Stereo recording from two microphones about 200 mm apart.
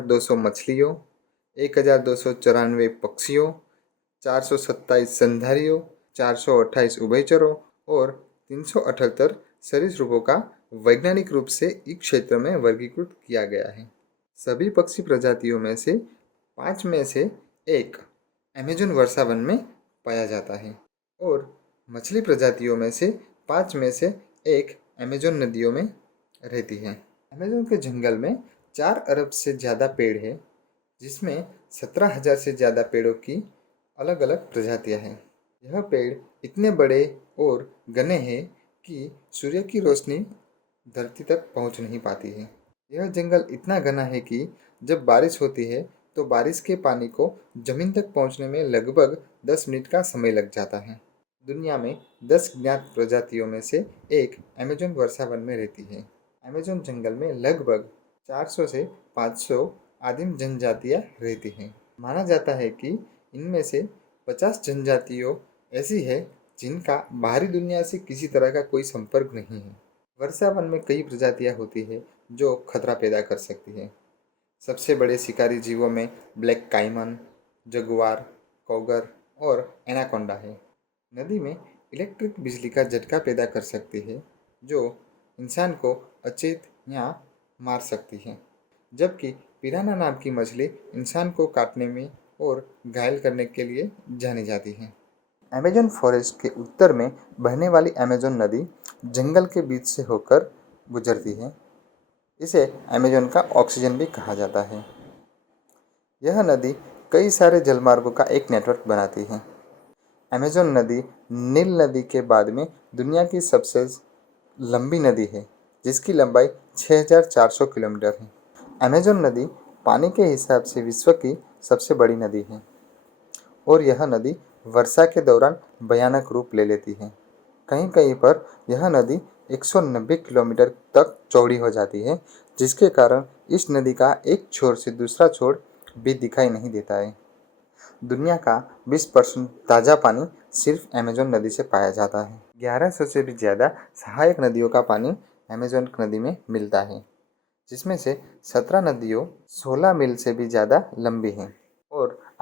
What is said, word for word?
दो सौ मछलियों, एक हज़ार दो सौ चौरानवे पक्षियों, चार सौ सत्ताईस स्तनधारियों, चार सौ अट्ठाईस उभयचरों और तीन सौ अठहत्तर सरीसृपों का वैज्ञानिक रूप से इस क्षेत्र में वर्गीकृत किया गया है। सभी पक्षी प्रजातियों में से पाँच में से एक अमेज़न वर्षा वन में पाया जाता है और मछली प्रजातियों में से पाँच में से एक अमेज़न नदियों में रहती है। अमेज़न के जंगल में चार अरब से ज़्यादा पेड़ हैं, जिसमें सत्रह हज़ार से ज़्यादा पेड़ों की अलग अलग प्रजातियां हैं। यह पेड़ इतने बड़े और घने हैं कि सूर्य की रोशनी धरती तक पहुंच नहीं पाती है। यह जंगल इतना घना है कि जब बारिश होती है तो बारिश के पानी को ज़मीन तक पहुंचने में लगभग दस मिनट का समय लग जाता है। दुनिया में दस ज्ञात प्रजातियों में से एक अमेज़न वर्षा वन में रहती है। अमेज़न जंगल में लगभग चार सौ से पाँच सौ आदिम जनजातियाँ रहती हैं। माना जाता है कि इनमें से पचास जनजातियों ऐसी है जिनका बाहरी दुनिया से किसी तरह का कोई संपर्क नहीं है। वर्षा वन में कई प्रजातियां होती है जो खतरा पैदा कर सकती है। सबसे बड़े शिकारी जीवों में ब्लैक काइमन, जगुआर, कौगर और एनाकोंडा है। नदी में इलेक्ट्रिक बिजली का झटका पैदा कर सकती है जो इंसान को अचेत या मार सकती है, जबकि पिराना नाम की मछली इंसान को काटने में और घायल करने के लिए जानी जाती है। अमेज़न फॉरेस्ट के उत्तर में बहने वाली अमेज़न नदी जंगल के बीच से होकर गुजरती है। इसे अमेज़न का ऑक्सीजन भी कहा जाता है। यह नदी कई सारे जलमार्गों का एक नेटवर्क बनाती है। अमेज़न नदी नील नदी के बाद में दुनिया की सबसे लंबी नदी है, जिसकी लंबाई छः हज़ार चार सौ किलोमीटर है। अमेज़न नदी पानी के हिसाब से विश्व की सबसे बड़ी नदी है और यह नदी वर्षा के दौरान भयानक रूप ले लेती है। कहीं कहीं पर यह नदी एक सौ नब्बे किलोमीटर तक चौड़ी हो जाती है, जिसके कारण इस नदी का एक छोर से दूसरा छोर भी दिखाई नहीं देता है। दुनिया का बीस परसेंट ताज़ा पानी सिर्फ अमेज़न नदी से पाया जाता है। ग्यारह सौ से भी ज़्यादा सहायक नदियों का पानी अमेज़न नदी में मिलता है, जिसमें से सत्रह नदियों सोलह मील से भी ज़्यादा लंबी हैं और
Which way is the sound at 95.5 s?
25° left (ahead or behind).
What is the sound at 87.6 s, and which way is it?
Speech, 50° left (ahead or behind).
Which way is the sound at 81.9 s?
50° left (ahead or behind).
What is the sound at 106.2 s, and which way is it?
Speech, 25° left (ahead or behind).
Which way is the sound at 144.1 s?
5° right (ahead or behind).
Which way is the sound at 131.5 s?
25° left (ahead or behind).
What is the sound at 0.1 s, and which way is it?
Speech, 55° left (ahead or behind).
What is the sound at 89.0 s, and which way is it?
Speech, 50° left (ahead or behind).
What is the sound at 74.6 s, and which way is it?
Speech, 50° left (ahead or behind).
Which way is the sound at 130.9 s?
25° left (ahead or behind).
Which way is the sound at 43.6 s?
50° left (ahead or behind).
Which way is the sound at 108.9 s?
25° left (ahead or behind).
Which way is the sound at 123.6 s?
20° left (ahead or behind).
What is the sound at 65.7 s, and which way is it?
Speech, 50° left (ahead or behind).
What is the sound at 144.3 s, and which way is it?
Speech, 15° left (ahead or behind).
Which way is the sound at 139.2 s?
20° left (ahead or behind).